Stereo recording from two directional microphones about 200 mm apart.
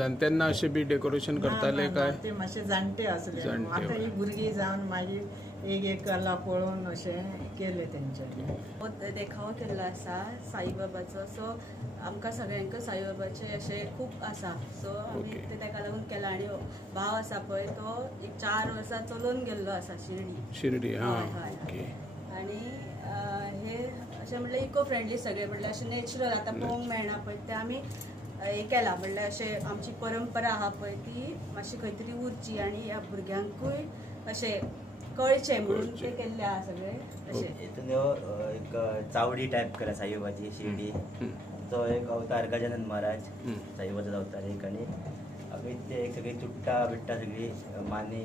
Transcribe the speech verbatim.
जाणट्यांना अशे बी डेकोरेशन करताले काय? ते मातशे जाणटे असले, आता ही भुरगी जावन मागीर एक एक कला पळोवन अशे केले तेंच्यानी देखावो केल्लो आसा साईबाबाचो. सो आमकां सगळ्यांक साईबाबाचे अशे खूब आसा, सो आमी ते ताका लागून केला. आनी भाव आसा पळय तो एक चार वर्सां चलोवन गेल्लो आसा शिर्डी शिर्डी आनी हे अशें म्हणल्यार इको फ्रेंडली सगळे, म्हणल्यार अशें नॅचरल आतां पळोवंक मेळना पळय ते आमी हे केला. म्हणल्यार अशें आमची परंपरा आहा पळय ती मातशी खंय तरी उरची आनी ह्या भुरग्यांकूय अशें कळचें म्हणून ते केल्ले आहा सगळे. अशें एक चावडी टायप केला साईबाबाची शिर्डी, तो एक अवतार गजानन महाराज साईबाबाचो अवतार एक, आनी ते सगळी चुट्टा बिट्टा सगळी माने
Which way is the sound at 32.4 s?
15° right (ahead or behind).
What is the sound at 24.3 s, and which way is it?
A woman's voice, 15° right (ahead or behind).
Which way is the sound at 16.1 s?
20° right (ahead or behind).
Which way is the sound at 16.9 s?
15° right (ahead or behind).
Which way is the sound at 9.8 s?
10° right (ahead or behind).